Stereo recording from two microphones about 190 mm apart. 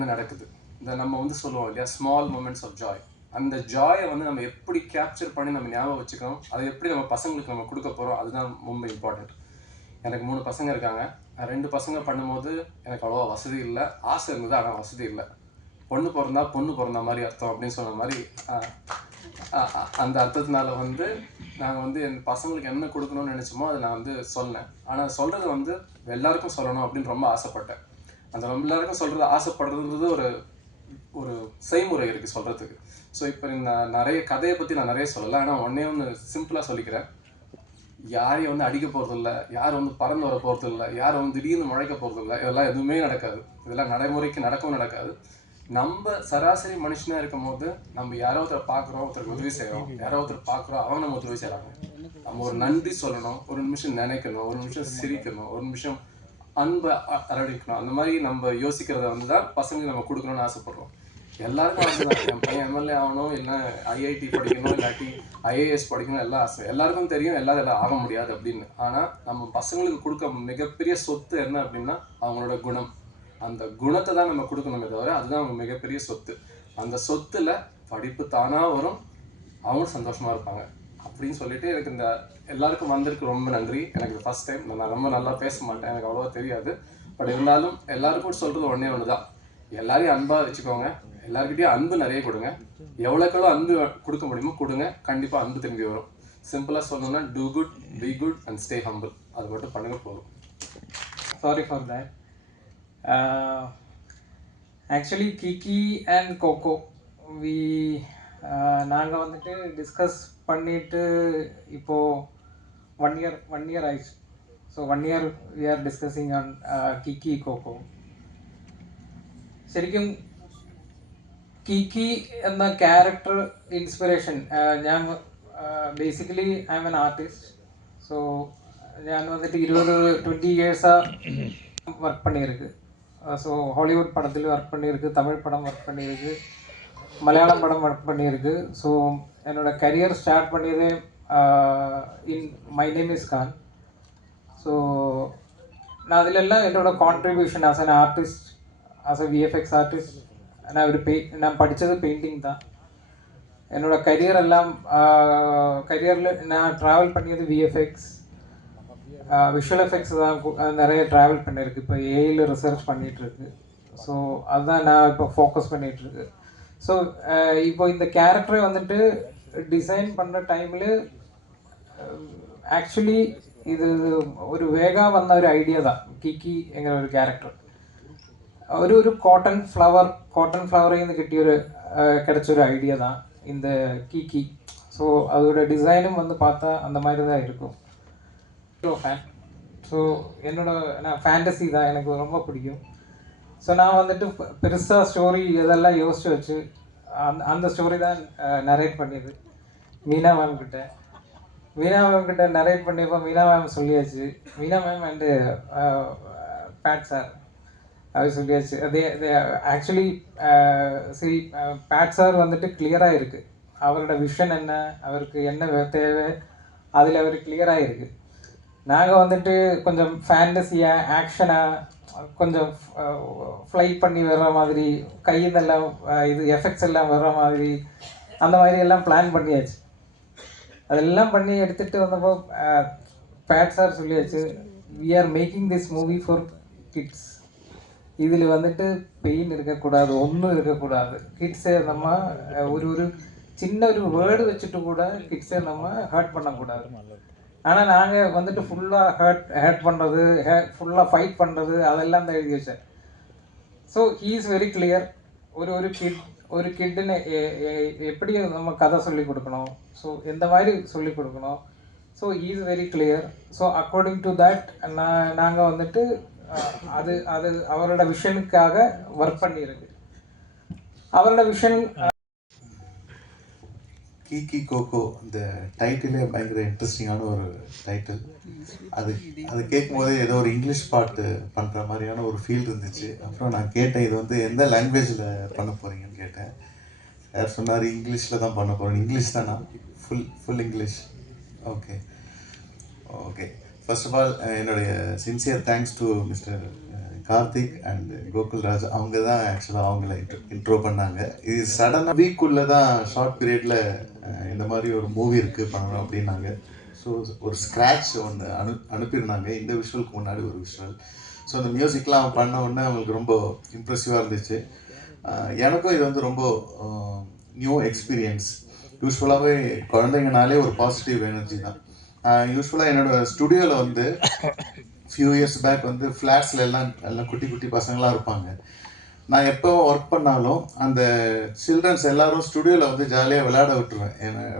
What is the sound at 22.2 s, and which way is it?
A man's voice, 35° left (ahead or behind).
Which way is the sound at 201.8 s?
30° left (ahead or behind).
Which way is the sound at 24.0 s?
35° left (ahead or behind).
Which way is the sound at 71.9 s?
35° left (ahead or behind).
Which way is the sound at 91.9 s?
35° left (ahead or behind).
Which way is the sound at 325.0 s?
30° left (ahead or behind).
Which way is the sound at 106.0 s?
35° left (ahead or behind).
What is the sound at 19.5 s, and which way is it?
A man's voice, 40° left (ahead or behind).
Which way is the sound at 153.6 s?
30° left (ahead or behind).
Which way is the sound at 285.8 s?
35° left (ahead or behind).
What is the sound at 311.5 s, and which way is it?
Speech, 30° left (ahead or behind).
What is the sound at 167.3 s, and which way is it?
Speech, 30° left (ahead or behind).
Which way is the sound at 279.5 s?
35° left (ahead or behind).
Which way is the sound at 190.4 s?
30° left (ahead or behind).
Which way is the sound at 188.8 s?
35° left (ahead or behind).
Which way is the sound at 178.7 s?
30° left (ahead or behind).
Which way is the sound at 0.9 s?
35° left (ahead or behind).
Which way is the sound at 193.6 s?
30° left (ahead or behind).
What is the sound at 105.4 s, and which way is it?
Speech, 55° left (ahead or behind).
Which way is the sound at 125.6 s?
30° left (ahead or behind).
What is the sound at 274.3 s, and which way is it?
Speech, 35° left (ahead or behind).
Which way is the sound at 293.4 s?
35° left (ahead or behind).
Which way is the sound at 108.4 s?
35° left (ahead or behind).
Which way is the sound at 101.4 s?
35° left (ahead or behind).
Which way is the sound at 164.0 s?
30° left (ahead or behind).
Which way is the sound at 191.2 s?
30° left (ahead or behind).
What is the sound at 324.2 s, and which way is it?
Speech, 55° left (ahead or behind).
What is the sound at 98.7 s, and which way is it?
Speech, 35° left (ahead or behind).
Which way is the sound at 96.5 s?
35° left (ahead or behind).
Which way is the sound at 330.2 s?
30° left (ahead or behind).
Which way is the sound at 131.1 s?
50° left (ahead or behind).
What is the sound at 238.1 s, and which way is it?
Speech, 30° left (ahead or behind).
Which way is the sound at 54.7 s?
35° left (ahead or behind).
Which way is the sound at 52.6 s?
35° left (ahead or behind).